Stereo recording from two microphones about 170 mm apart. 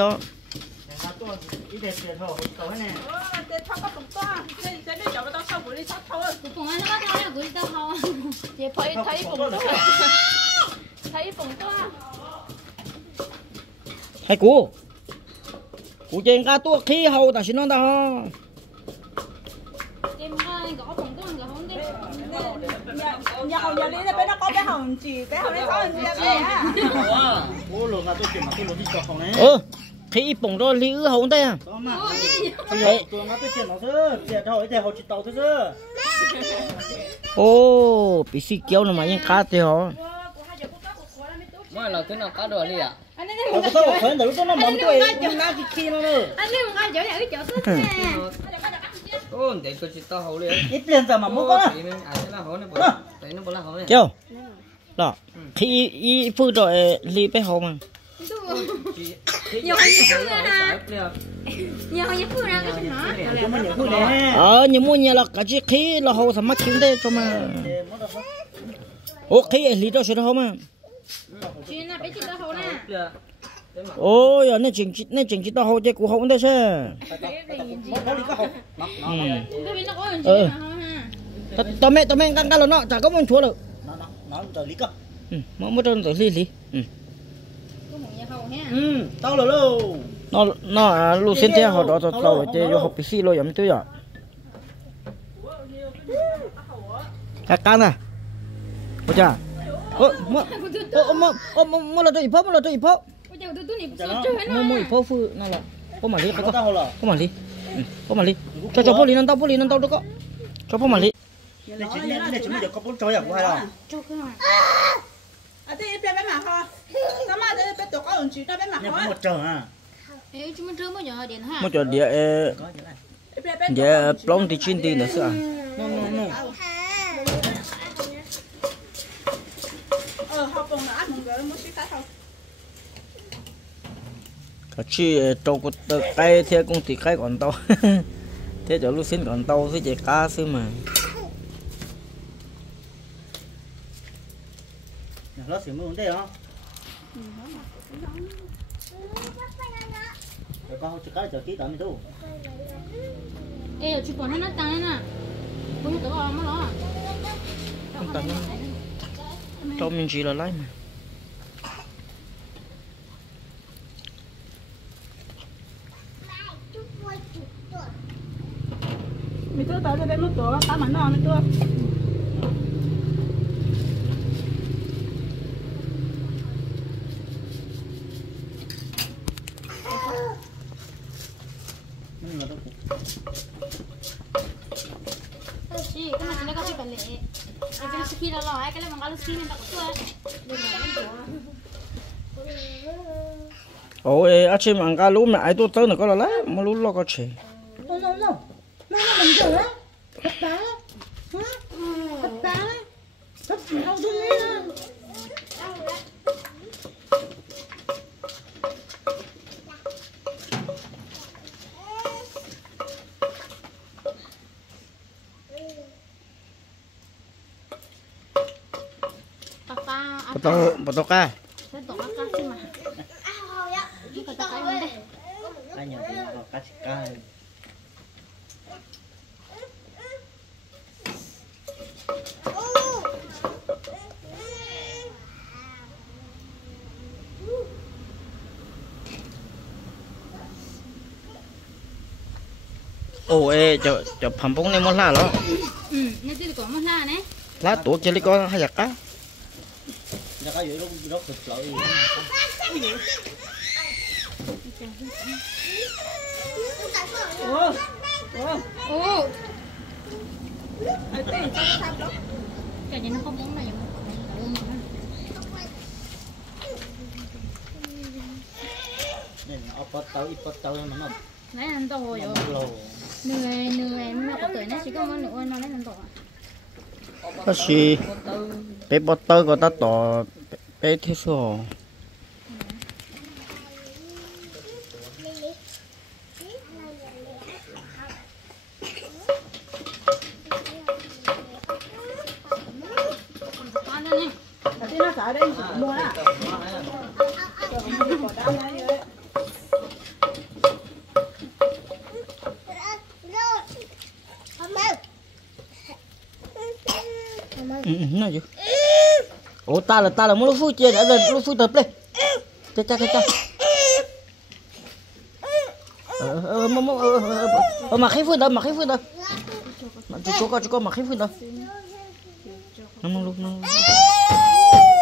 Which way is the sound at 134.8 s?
5° left (ahead or behind).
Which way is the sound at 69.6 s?
55° right (ahead or behind).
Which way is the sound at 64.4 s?
55° right (ahead or behind).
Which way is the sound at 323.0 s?
20° right (ahead or behind).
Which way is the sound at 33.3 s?
90° right.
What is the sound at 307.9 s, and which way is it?
A child's voice, 25° right (ahead or behind).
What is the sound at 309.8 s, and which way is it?
A child's voice, 25° right (ahead or behind).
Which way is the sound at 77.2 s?
80° right.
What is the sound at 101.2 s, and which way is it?
Speech, 60° right (ahead or behind).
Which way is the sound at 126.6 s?
90° right.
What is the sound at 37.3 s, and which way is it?
Speech, 60° right (ahead or behind).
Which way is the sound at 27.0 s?
90° right.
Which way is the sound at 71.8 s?
Centre (ahead or behind).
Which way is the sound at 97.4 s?
90° right.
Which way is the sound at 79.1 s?
50° right (ahead or behind).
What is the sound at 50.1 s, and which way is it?
A woman's voice, 5° right (ahead or behind).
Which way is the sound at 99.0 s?
90° right.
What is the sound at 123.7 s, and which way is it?
Speech, 15° left (ahead or behind).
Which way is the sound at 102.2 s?
90° right.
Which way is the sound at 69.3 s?
60° right (ahead or behind).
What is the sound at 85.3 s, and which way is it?
A man's voice, 55° right (ahead or behind).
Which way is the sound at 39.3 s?
25° right (ahead or behind).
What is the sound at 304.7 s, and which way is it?
Bathtub, 45° right (ahead or behind).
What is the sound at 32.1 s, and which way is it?
A child's voice, 90° right.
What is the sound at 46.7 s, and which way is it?
A woman's voice, centre (ahead or behind).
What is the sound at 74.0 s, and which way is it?
Speech, 40° right (ahead or behind).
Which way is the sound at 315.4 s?
55° right (ahead or behind).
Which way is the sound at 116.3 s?
70° left (ahead or behind).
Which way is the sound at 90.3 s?
35° right (ahead or behind).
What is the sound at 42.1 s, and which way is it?
Speech, 30° right (ahead or behind).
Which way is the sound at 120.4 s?
Centre (ahead or behind).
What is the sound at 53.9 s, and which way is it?
Speech, 35° right (ahead or behind).